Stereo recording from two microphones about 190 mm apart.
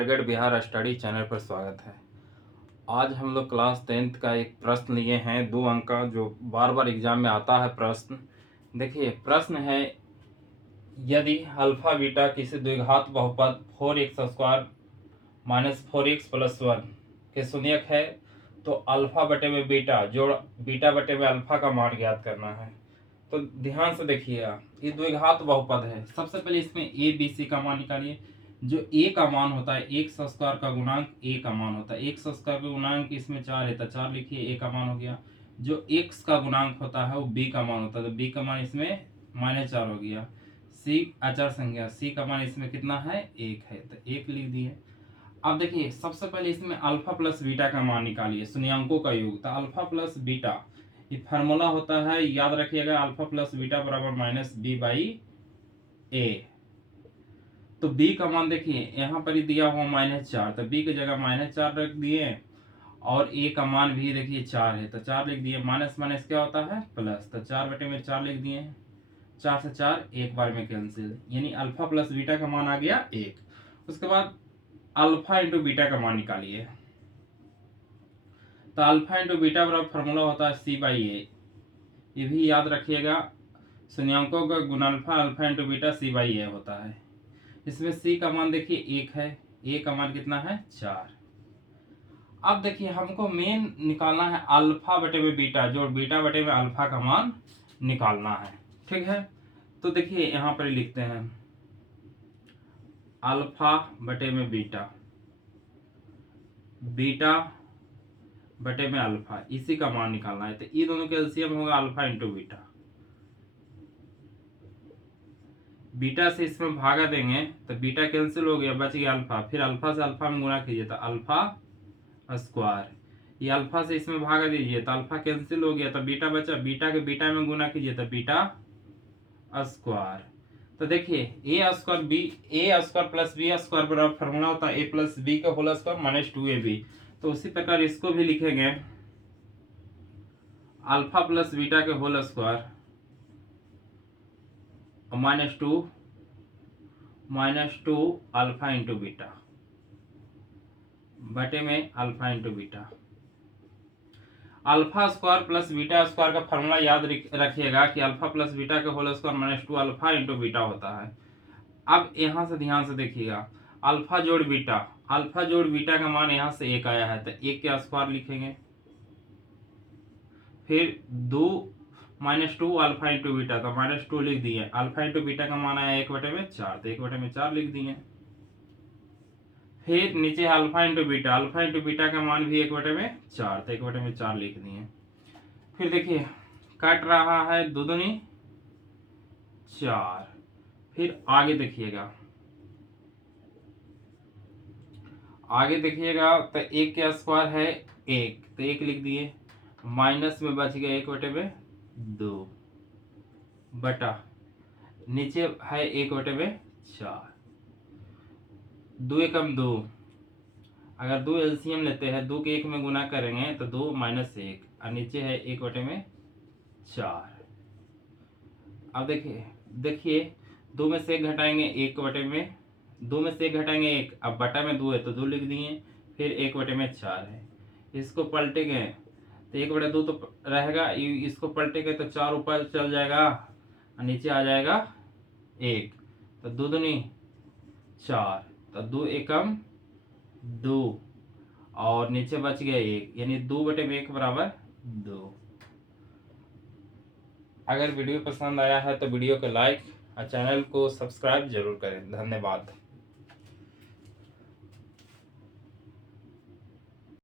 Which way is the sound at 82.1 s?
20° right (ahead or behind).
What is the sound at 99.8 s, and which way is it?
Speech, 15° right (ahead or behind).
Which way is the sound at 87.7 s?
20° right (ahead or behind).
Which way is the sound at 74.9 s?
20° right (ahead or behind).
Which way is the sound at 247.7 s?
20° right (ahead or behind).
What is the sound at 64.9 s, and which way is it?
Speech, 20° right (ahead or behind).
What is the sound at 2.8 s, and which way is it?
Speech, 20° right (ahead or behind).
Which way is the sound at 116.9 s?
15° right (ahead or behind).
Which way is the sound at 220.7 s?
10° right (ahead or behind).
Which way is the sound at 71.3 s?
20° right (ahead or behind).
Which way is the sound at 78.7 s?
20° right (ahead or behind).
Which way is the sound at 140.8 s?
15° right (ahead or behind).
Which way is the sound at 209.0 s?
10° right (ahead or behind).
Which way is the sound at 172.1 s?
15° right (ahead or behind).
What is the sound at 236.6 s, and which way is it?
Speech, 10° right (ahead or behind).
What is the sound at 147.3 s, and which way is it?
Speech, 15° right (ahead or behind).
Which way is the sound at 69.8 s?
20° right (ahead or behind).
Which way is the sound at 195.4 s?
15° right (ahead or behind).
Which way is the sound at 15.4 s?
25° right (ahead or behind).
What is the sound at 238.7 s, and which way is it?
Speech, 10° right (ahead or behind).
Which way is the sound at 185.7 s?
15° right (ahead or behind).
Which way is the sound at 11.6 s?
20° right (ahead or behind).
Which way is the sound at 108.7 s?
15° right (ahead or behind).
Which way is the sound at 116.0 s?
15° right (ahead or behind).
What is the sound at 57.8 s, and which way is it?
Speech, 20° right (ahead or behind).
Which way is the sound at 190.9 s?
15° right (ahead or behind).